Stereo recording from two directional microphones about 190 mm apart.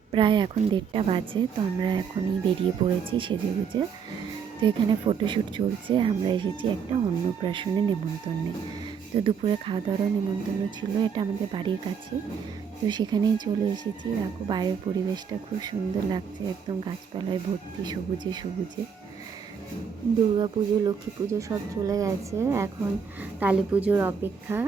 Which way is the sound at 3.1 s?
25° right (ahead or behind).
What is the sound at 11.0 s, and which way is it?
Speech, 25° right (ahead or behind).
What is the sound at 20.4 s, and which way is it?
Speech, 20° right (ahead or behind).